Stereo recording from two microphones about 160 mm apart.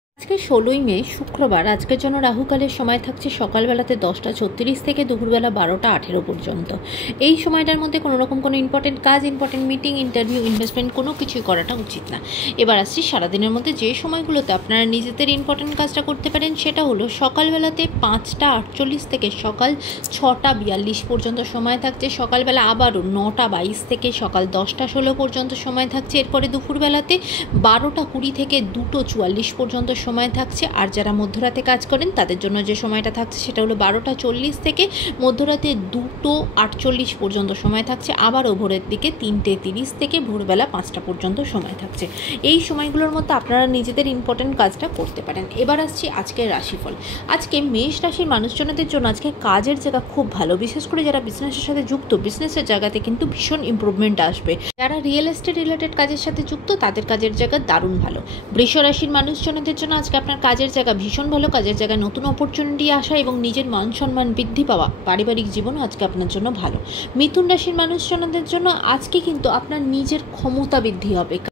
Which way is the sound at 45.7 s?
40° left (ahead or behind).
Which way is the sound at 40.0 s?
35° left (ahead or behind).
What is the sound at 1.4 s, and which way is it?
A woman's voice, 40° left (ahead or behind).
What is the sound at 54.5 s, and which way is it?
A woman's voice, 35° left (ahead or behind).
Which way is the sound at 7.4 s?
40° left (ahead or behind).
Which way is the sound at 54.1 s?
25° left (ahead or behind).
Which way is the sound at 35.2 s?
30° left (ahead or behind).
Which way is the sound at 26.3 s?
30° left (ahead or behind).